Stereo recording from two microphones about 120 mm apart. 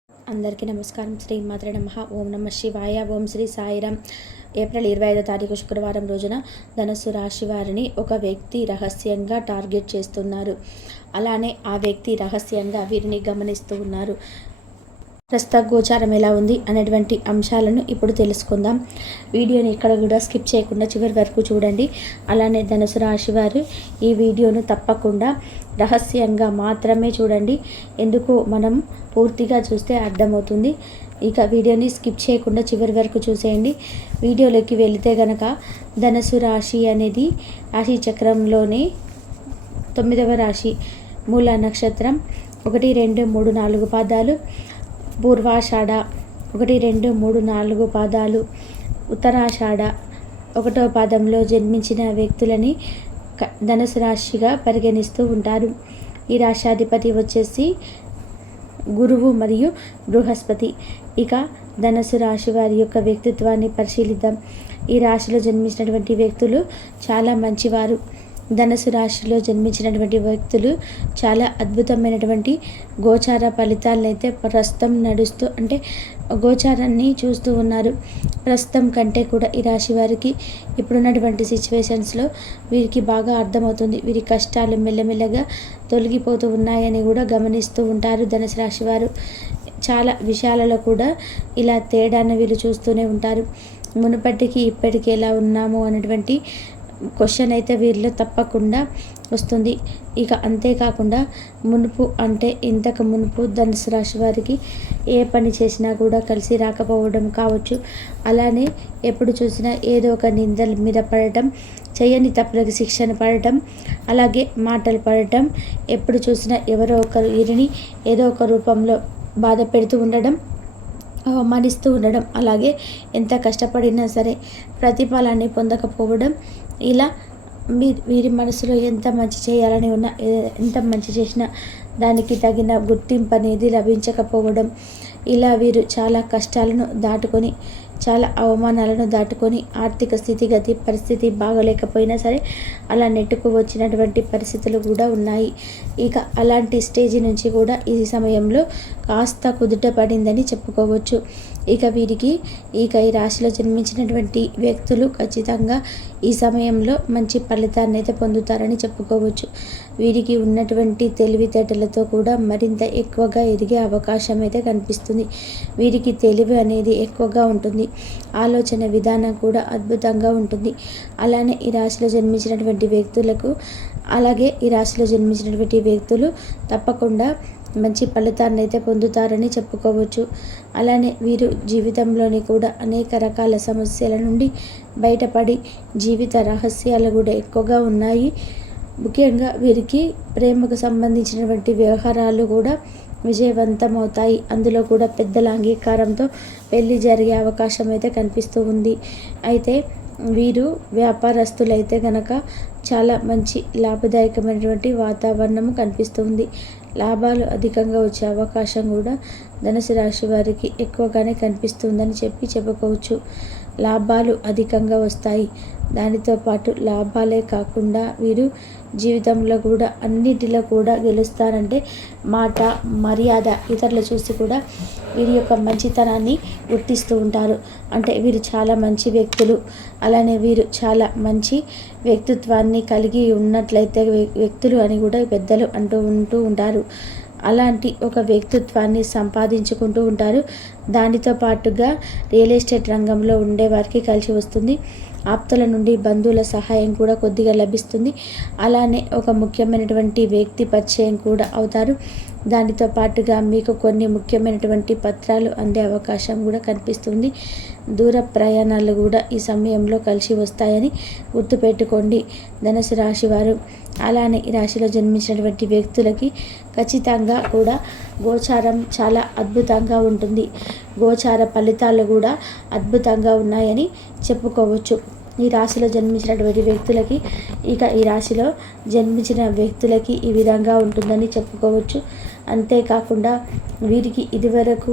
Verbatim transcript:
అందరికీ నమస్కారం. శ్రీ మాత్రే నమః. ఓం నమః శివాయ. ఓం శ్రీ సాయిరామ్. ఏప్రిల్ ఇరవై ఐదో తారీఖు శుక్రవారం రోజున ధనుస్సు రాశి వారిని ఒక వ్యక్తి రహస్యంగా టార్గెట్ చేస్తున్నారు. అలానే ఆ వ్యక్తి రహస్యంగా వీరిని గమనిస్తూ ఉన్నారు. ప్రస్తుత గోచారం ఎలా ఉంది అనేటువంటి అంశాలను ఇప్పుడు తెలుసుకుందాం. వీడియోని ఇక్కడ కూడా స్కిప్ చేయకుండా చివరి వరకు చూడండి. అలానే ధనుసు రాశి వారు ఈ వీడియోను తప్పకుండా రహస్యంగా మాత్రమే చూడండి. ఎందుకు మనం పూర్తిగా చూస్తే అర్థమవుతుంది. ఇక వీడియోని స్కిప్ చేయకుండా చివరి వరకు చూసేయండి. వీడియోలోకి వెళితే గనక ధనుసు రాశి అనేది రాశి చక్రంలోనే తొమ్మిదవ రాశి. మూల నక్షత్రం ఒకటి రెండు మూడు నాలుగు పాదాలు, పూర్వాషాఢ ఒకటి రెండు మూడు నాలుగు పాదాలు, ఉత్తరాషాఢ ఒకటో పాదంలో జన్మించిన వ్యక్తులని ధనుసు రాశిగా పరిగణిస్తూ ఉంటారు. ఈ రాశాధిపతి వచ్చేసి గురువు మరియు బృహస్పతి. ఇక ధనుసు రాశి వారి యొక్క వ్యక్తిత్వాన్ని పరిశీలిద్దాం. ఈ రాశిలో జన్మించినటువంటి వ్యక్తులు చాలా మంచివారు. ధనుసు రాశిలో జన్మించినటువంటి వ్యక్తులు చాలా అద్భుతమైనటువంటి గోచార ఫలితాలను అయితే ప్రస్తుతం నడుస్తూ అంటే గోచారాన్ని చూస్తూ ఉన్నారు. ప్రస్తుతం కంటే కూడా ఈ రాశి వారికి ఇప్పుడున్నటువంటి సిచ్యువేషన్స్లో వీరికి బాగా అర్థమవుతుంది. వీరి కష్టాలు మెల్లమెల్లగా తొలగిపోతూ ఉన్నాయని కూడా గమనిస్తూ ఉంటారు ధనుసు రాశి వారు. చాలా విషయాలలో కూడా ఇలా తేడాను వీళ్ళు చూస్తూనే ఉంటారు. మునుపటికి ఇప్పటికి ఎలా ఉన్నాము అనేటువంటి క్వశ్చన్ అయితే వీరిలో తప్పకుండా వస్తుంది. ఇక అంతేకాకుండా మునుపు అంటే ఇంతకు మునుపు ధనుసు రాశి వారికి ఏ పని చేసినా కూడా కలిసి రాకపోవడం కావచ్చు. అలానే ఎప్పుడు చూసినా ఏదో ఒక నిందల మీద పడటం, చేయని తప్పులకు శిక్షణ పడటం, అలాగే మాటలు పడటం, ఎప్పుడు చూసినా ఎవరో ఒకరు వీరిని ఏదో ఒక రూపంలో బాధ పెడుతూ ఉండడం, అవమానిస్తూ ఉండడం, అలాగే ఎంత కష్టపడినా సరే ప్రతిఫలాన్ని పొందకపోవడం, ఇలా మీ వీరి మనసులో ఎంత మంచి చేయాలని ఉన్నా ఎంత మంచి చేసినా దానికి తగిన గుర్తింపు అనేది లభించకపోవడం, ఇలా వీరు చాలా కష్టాలను దాటుకొని చాలా అవమానాలను దాటుకొని ఆర్థిక స్థితిగతి పరిస్థితి బాగలేకపోయినా సరే అలా నెట్టుకు వచ్చినటువంటి పరిస్థితులు కూడా ఉన్నాయి. ఇక అలాంటి స్టేజ్ నుంచి కూడా ఈ సమయంలో కాస్త కుదుట పడిందని చెప్పుకోవచ్చు. ఇక వీరికి ఇక ఈ రాశిలో జన్మించినటువంటి వ్యక్తులు ఖచ్చితంగా ఈ సమయంలో మంచి ఫలితాన్ని అయితే పొందుతారని చెప్పుకోవచ్చు. వీరికి ఉన్నటువంటి తెలివితేటలతో కూడా మరింత ఎక్కువగా ఎదిగే అవకాశం అయితే కనిపిస్తుంది. వీరికి తెలివి అనేది ఎక్కువగా ఉంటుంది. ఆలోచన విధానం కూడా అద్భుతంగా ఉంటుంది. అలానే ఈ రాశిలో జన్మించినటువంటి వ్యక్తులకు అలాగే ఈ రాశిలో జన్మించినటువంటి వ్యక్తులు తప్పకుండా మంచి ఫలితాన్ని అయితే పొందుతారని చెప్పుకోవచ్చు. అలానే వీరు జీవితంలోని కూడా అనేక రకాల సమస్యల నుండి బయటపడి జీవిత రహస్యాలు కూడా ఎక్కువగా ఉన్నాయి. ముఖ్యంగా వీరికి ప్రేమకు సంబంధించినటువంటి వ్యవహారాలు కూడా విజయవంతమవుతాయి. అందులో కూడా పెద్దల అంగీకారంతో పెళ్లి జరిగే అవకాశం అయితే కనిపిస్తూ ఉంది. అయితే వీరు వ్యాపారస్తులైతే కనుక చాలా మంచి లాభదాయకమైనటువంటి వాతావరణం కనిపిస్తుంది. లాభాలు అధికంగా వచ్చే అవకాశం కూడా ధనుసు రాశి వారికి ఎక్కువగానే కనిపిస్తుందని చెప్పి చెప్పుకోవచ్చు. లాభాలు అధికంగా వస్తాయి. దానితో పాటు లాభాలే కాకుండా వీరు జీవితంలో కూడా అన్నిటిలో కూడా గెలుస్తారంటే మాట మర్యాద ఇతరులు చూసి కూడా వీరి యొక్క మంచితనాన్ని గుర్తిస్తూ ఉంటారు. అంటే వీరు చాలా మంచి వ్యక్తులు, అలానే వీరు చాలా మంచి వ్యక్తిత్వాన్ని కలిగి ఉన్నట్లయితే వ్యక్తులు అని కూడా పెద్దలు అంటూ ఉంటూ ఉంటారు. అలాంటి ఒక వ్యక్తిత్వాన్ని సంపాదించుకుంటూ ఉంటారు. దానితో పాటుగా రియల్ ఎస్టేట్ రంగంలో ఉండే వారికి కలిసి వస్తుంది. ఆప్తుల నుండి బంధువుల సహాయం కూడా కొద్దిగా లభిస్తుంది. అలానే ఒక ముఖ్యమైనటువంటి వ్యక్తి పరిచయం కూడా అవుతారు. దానితో పాటుగా మీకు కొన్ని ముఖ్యమైనటువంటి పత్రాలు అందే అవకాశం కూడా కనిపిస్తుంది. దూర ప్రయాణాలు కూడా ఈ సమయంలో కలిసి వస్తాయని గుర్తుపెట్టుకోండి ధనుసు రాశి వారు. అలానే ఈ రాశిలో జన్మించినటువంటి వ్యక్తులకి ఖచ్చితంగా కూడా గోచారం చాలా అద్భుతంగా ఉంటుంది. గోచార ఫలితాలు కూడా అద్భుతంగా ఉన్నాయని చెప్పుకోవచ్చు. ఈ రాశిలో జన్మించినటువంటి వ్యక్తులకి ఇక ఈ రాశిలో జన్మించిన వ్యక్తులకి ఈ విధంగా ఉంటుందని చెప్పుకోవచ్చు. అంతేకాకుండా వీరికి ఇదివరకు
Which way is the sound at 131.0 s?
15° right (ahead or behind).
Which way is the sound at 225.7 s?
30° right (ahead or behind).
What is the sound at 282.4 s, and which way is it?
A woman's voice, 20° right (ahead or behind).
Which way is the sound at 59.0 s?
20° right (ahead or behind).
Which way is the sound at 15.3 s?
25° right (ahead or behind).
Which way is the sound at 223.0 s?
35° right (ahead or behind).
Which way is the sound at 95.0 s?
25° right (ahead or behind).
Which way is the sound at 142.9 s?
20° right (ahead or behind).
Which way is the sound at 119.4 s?
35° right (ahead or behind).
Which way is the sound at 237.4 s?
20° right (ahead or behind).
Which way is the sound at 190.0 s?
25° right (ahead or behind).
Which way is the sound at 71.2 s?
25° right (ahead or behind).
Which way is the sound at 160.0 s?
25° right (ahead or behind).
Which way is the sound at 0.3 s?
30° right (ahead or behind).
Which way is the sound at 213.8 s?
30° right (ahead or behind).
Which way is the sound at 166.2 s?
25° right (ahead or behind).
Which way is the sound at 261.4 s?
20° right (ahead or behind).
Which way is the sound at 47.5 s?
25° right (ahead or behind).